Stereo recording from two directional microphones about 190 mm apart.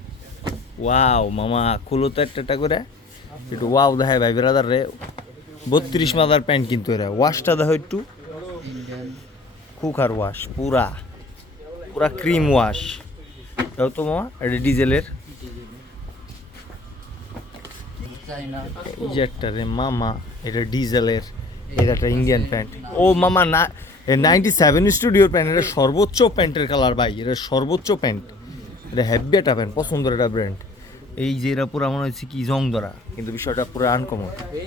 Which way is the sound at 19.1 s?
25° left (ahead or behind).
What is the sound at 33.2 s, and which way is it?
Speech, 20° left (ahead or behind).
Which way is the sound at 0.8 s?
35° left (ahead or behind).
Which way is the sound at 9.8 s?
15° left (ahead or behind).